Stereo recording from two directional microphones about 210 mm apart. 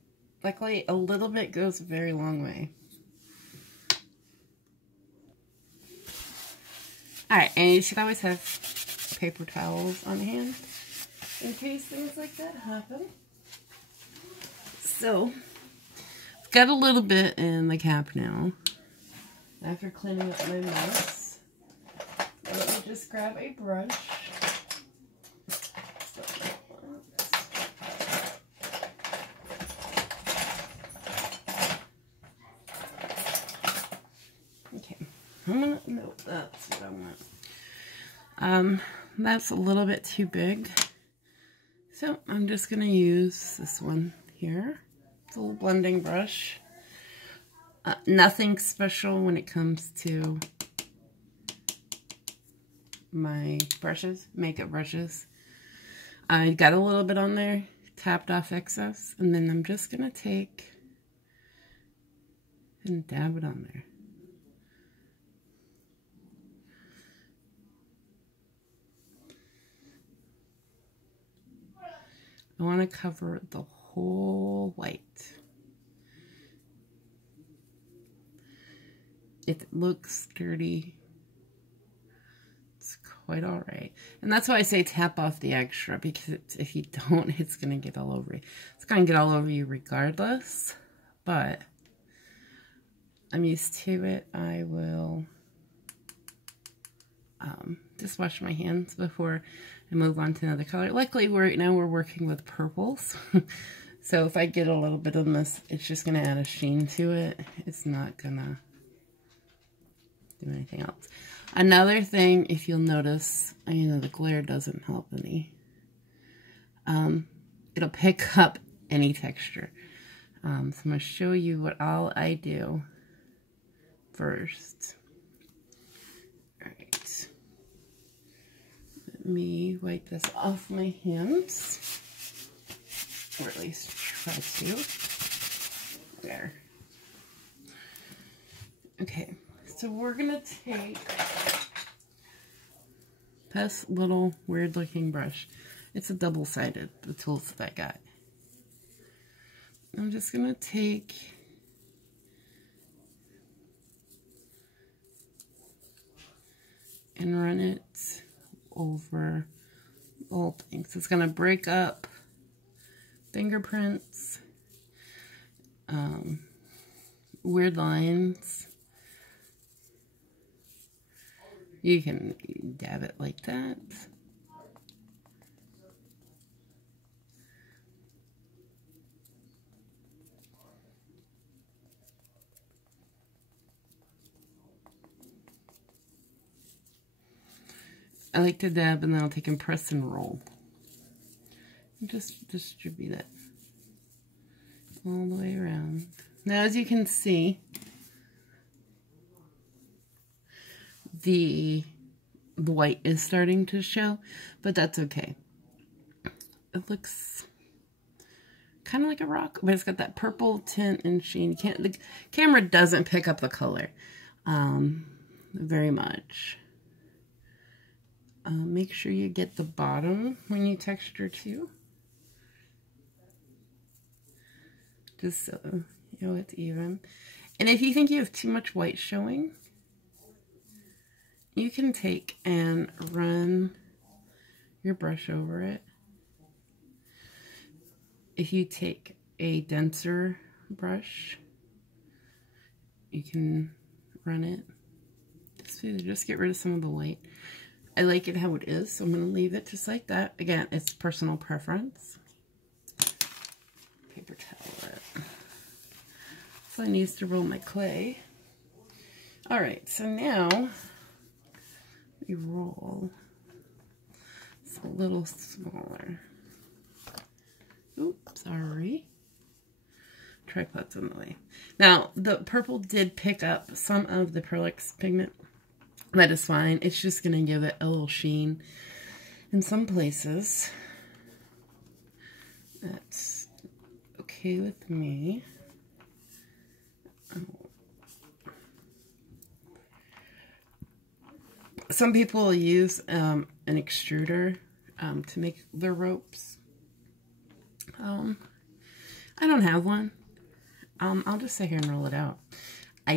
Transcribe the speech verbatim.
Luckily, a little bit goes a very long way. Alright, and you should always have paper towels on hand in case things like that happen. So, I've got a little bit in the cap now. After cleaning up my mess, let me just grab a brush. Okay, I'm gonna, no, that's what I want. Um, that's a little bit too big. So I'm just gonna use this one here. It's a little blending brush. Uh, nothing special when it comes to my brushes, makeup brushes. I got a little bit on there, tapped off excess, and then I'm just gonna take and dab it on there. I want to cover the whole white. It looks dirty. It's quite alright. And that's why I say tap off the extra, because it's, if you don't, it's going to get all over you. It's going to get all over you regardless, but I'm used to it. I will um, just wash my hands before I move on to another color. Luckily, right now we're working with purples. So if I get a little bit of this, it's just going to add a sheen to it. It's not going to do anything else. Another thing, if you'll notice, you know, the glare doesn't help any. Um, it'll pick up any texture. Um, so I'm going to show you what all I do first. All right. Let me wipe this off my hands. Or at least try to. There. Okay. So we're going to take this little weird looking brush. It's a double-sided, the tools that I got. I'm just going to take and run it over the whole thing. So it's going to break up fingerprints, um, weird lines. You can dab it like that. I like to dab and then I'll take and press and roll. And just distribute it all the way around. Now, as you can see, the, the white is starting to show, but that's okay. It looks kind of like a rock, but it's got that purple tint and sheen. You can't, the camera doesn't pick up the color um, very much. Uh, make sure you get the bottom when you texture too. Just so you know it's even. And if you think you have too much white showing, you can take and run your brush over it. If you take a denser brush, you can run it. Just, just get rid of some of the white. I like it how it is, so I'm going to leave it just like that. Again, it's personal preference. Paper towel it. So I need to roll my clay. Alright, so now we roll. It's a little smaller. Oops, sorry. Tripod's in the way. Now, the purple did pick up some of the Pearlix pigment. That is fine. It's just going to give it a little sheen in some places. That's okay with me. Oh. Some people use um, an extruder um, to make their ropes. Um, I don't have one. Um, I'll just sit here and roll it out.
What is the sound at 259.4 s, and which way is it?
Speech, 45° right (ahead or behind).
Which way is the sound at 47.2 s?
45° right (ahead or behind).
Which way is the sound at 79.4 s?
45° right (ahead or behind).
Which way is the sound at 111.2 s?
45° right (ahead or behind).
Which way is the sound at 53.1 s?
45° right (ahead or behind).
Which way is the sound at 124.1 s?
45° right (ahead or behind).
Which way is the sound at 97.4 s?
50° right (ahead or behind).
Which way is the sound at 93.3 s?
45° right (ahead or behind).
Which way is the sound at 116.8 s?
45° right (ahead or behind).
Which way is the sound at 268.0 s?
45° right (ahead or behind).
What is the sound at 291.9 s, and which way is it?
Speech, 50° right (ahead or behind).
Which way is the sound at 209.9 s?
45° right (ahead or behind).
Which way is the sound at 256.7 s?
50° right (ahead or behind).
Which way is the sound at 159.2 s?
50° right (ahead or behind).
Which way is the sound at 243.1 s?
50° right (ahead or behind).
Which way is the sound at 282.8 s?
50° right (ahead or behind).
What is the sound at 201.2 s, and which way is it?
Speech, 45° right (ahead or behind).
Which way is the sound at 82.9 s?
45° right (ahead or behind).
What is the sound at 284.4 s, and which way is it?
Speech, 50° right (ahead or behind).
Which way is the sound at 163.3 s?
45° right (ahead or behind).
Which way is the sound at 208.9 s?
45° right (ahead or behind).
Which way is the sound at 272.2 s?
50° right (ahead or behind).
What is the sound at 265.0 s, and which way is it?
Speech, 50° right (ahead or behind).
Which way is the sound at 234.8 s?
45° right (ahead or behind).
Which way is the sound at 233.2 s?
50° right (ahead or behind).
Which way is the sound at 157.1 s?
50° right (ahead or behind).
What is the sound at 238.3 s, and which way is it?
Speech, 50° right (ahead or behind).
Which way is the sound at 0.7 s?
45° right (ahead or behind).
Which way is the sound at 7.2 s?
45° right (ahead or behind).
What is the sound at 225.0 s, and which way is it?
Speech, 45° right (ahead or behind).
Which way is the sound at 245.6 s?
50° right (ahead or behind).